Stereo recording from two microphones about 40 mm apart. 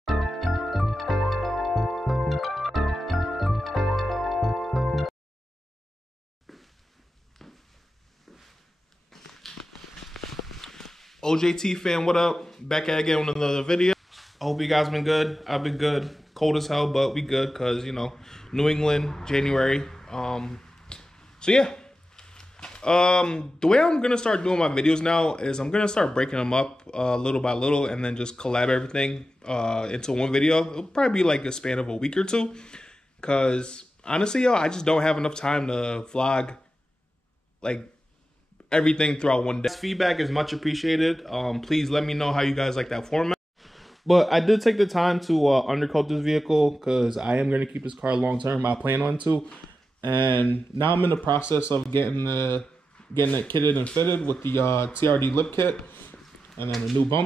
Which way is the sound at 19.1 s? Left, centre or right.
Centre.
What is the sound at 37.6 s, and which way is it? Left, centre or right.
Speech, centre.